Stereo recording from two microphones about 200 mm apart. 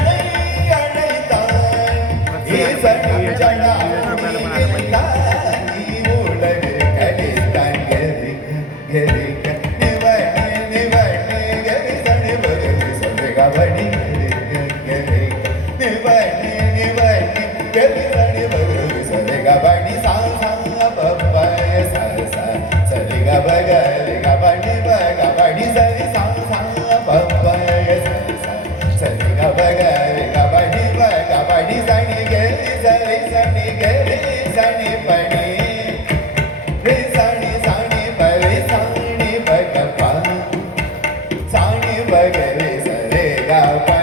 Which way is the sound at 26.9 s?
35° left (ahead or behind).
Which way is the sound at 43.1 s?
40° left (ahead or behind).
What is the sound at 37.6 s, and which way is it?
Music, 35° left (ahead or behind).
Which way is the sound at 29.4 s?
35° left (ahead or behind).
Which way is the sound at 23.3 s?
35° left (ahead or behind).